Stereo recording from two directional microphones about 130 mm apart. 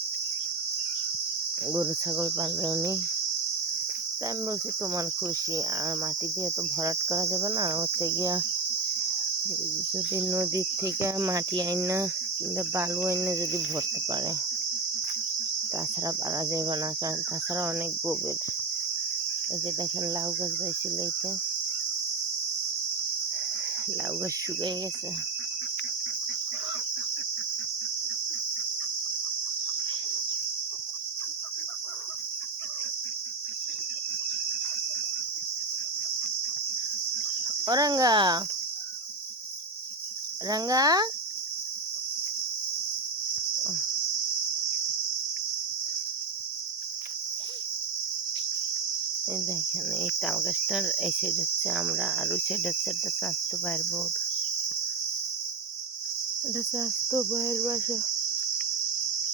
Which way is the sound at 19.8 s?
30° right (ahead or behind).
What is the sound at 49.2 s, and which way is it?
Cricket, 20° right (ahead or behind).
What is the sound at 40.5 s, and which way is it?
Cricket, 30° right (ahead or behind).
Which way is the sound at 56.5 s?
20° right (ahead or behind).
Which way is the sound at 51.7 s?
15° right (ahead or behind).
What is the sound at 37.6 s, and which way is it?
Speech, 30° right (ahead or behind).